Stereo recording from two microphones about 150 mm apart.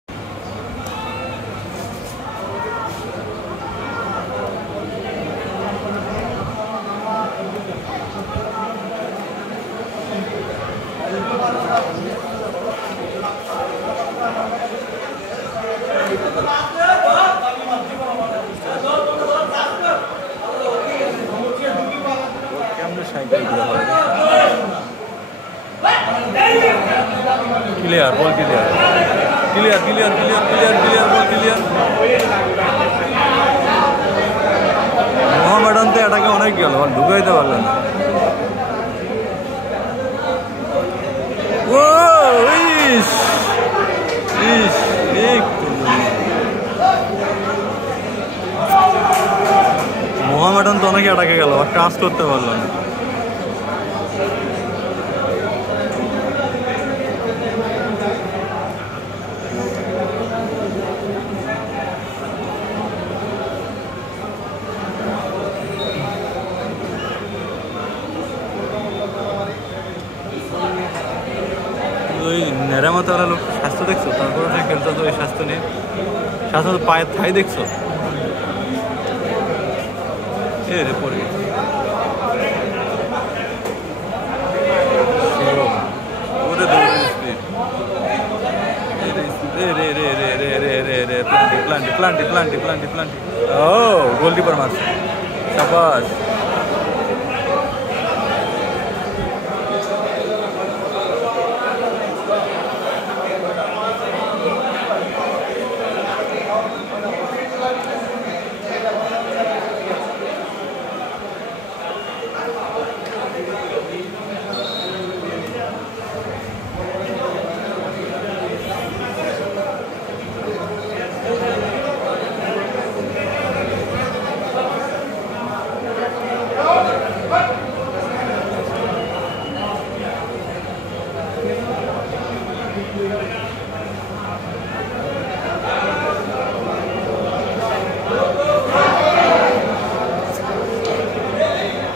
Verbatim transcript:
Clear, ball clear. Clear, clear, clear, clear, clear, ball clear. Mohammedan te atake onek gelo, ball ঢুকাইতে পারলেন না। ও ইস ইস একটু মোহামেডান তো অনেকে আটকে গেল, আর টাচ করতে পারলো না। ওই নেড়ামাতাওয়ালা লোক স্বাস্থ্য দেখছো, তারপরে যে খেলতে তো ওই স্বাস্থ্য নিয়ে স্বাস্থ্য পায়ের থাই দেখছো, এ রে পড়ে ওরে দৌড়ে স্পিড রে রে রে রে রে রে রে রে plenty plenty plenty plenty plenty plenty ও গোলকিপার মারছে, শাবাশ।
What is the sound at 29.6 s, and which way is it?
Speech, 15° right (ahead or behind).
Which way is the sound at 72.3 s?
40° right (ahead or behind).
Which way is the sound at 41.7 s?
15° right (ahead or behind).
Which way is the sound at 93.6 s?
15° right (ahead or behind).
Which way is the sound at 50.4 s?
20° right (ahead or behind).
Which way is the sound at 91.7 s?
15° right (ahead or behind).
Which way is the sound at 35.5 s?
15° right (ahead or behind).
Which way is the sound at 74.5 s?
15° right (ahead or behind).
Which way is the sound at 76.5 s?
10° right (ahead or behind).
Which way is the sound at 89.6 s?
15° right (ahead or behind).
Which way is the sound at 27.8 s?
15° right (ahead or behind).